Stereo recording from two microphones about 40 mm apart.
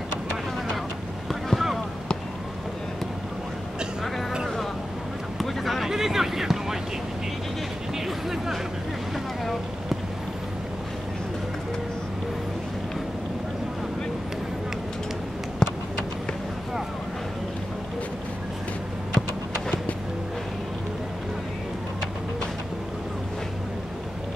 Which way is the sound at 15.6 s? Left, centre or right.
Centre.